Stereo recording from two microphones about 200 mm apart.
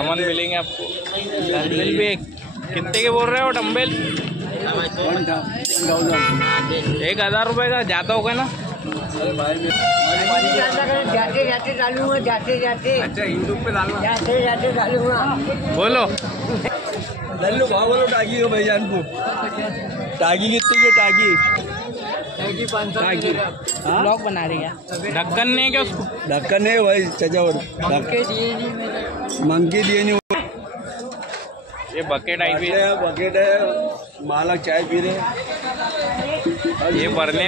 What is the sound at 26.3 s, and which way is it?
Speech, 45° right (ahead or behind).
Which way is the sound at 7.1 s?
5° left (ahead or behind).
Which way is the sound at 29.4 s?
50° right (ahead or behind).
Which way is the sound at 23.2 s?
35° right (ahead or behind).